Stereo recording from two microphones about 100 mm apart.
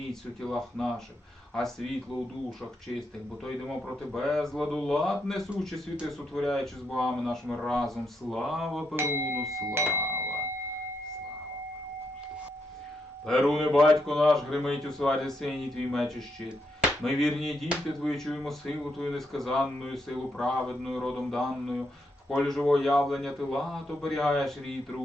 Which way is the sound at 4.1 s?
5° left (ahead or behind).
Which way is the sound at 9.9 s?
25° right (ahead or behind).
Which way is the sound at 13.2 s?
5° left (ahead or behind).